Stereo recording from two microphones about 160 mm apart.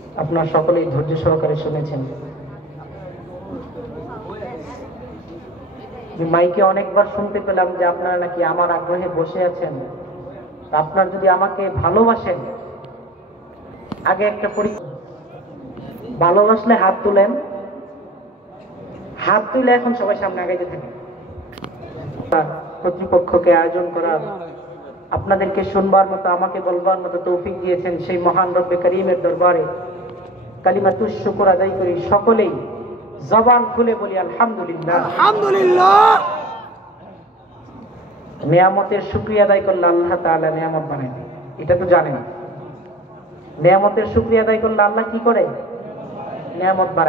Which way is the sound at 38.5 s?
90° left.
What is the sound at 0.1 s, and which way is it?
A man's voice, 90° left.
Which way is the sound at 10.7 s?
90° left.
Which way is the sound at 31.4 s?
90° left.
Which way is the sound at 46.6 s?
90° left.